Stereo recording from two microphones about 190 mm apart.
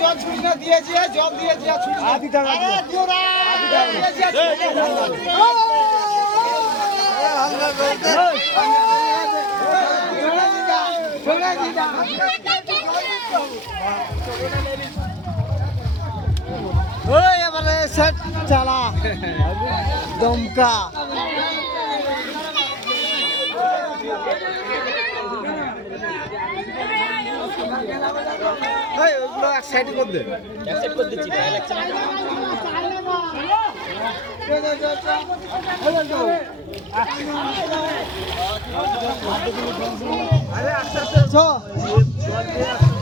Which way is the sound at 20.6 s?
40° left (ahead or behind).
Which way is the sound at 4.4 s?
35° left (ahead or behind).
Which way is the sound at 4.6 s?
55° left (ahead or behind).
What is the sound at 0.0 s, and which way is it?
Speech, 50° left (ahead or behind).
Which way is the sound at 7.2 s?
20° left (ahead or behind).